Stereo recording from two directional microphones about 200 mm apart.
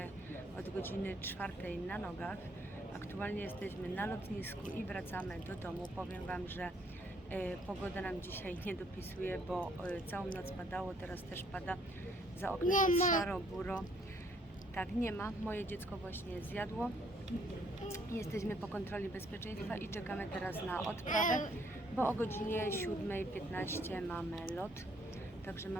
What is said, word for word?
od godziny czwartej na nogach. Aktualnie jesteśmy na lotnisku i wracamy do domu. Powiem Wam, że y, pogoda nam dzisiaj nie dopisuje, bo y, całą noc padało, teraz też pada. Za oknem jest szaro, buro. Tak, nie ma. Moje dziecko właśnie zjadło. Jesteśmy po kontroli bezpieczeństwa i czekamy teraz na odprawę, bo o godzinie siódmej piętnaście mamy lot. Także mamy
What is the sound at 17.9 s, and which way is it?
Speech, 15° left (ahead or behind).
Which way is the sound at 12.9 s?
40° left (ahead or behind).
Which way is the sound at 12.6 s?
40° left (ahead or behind).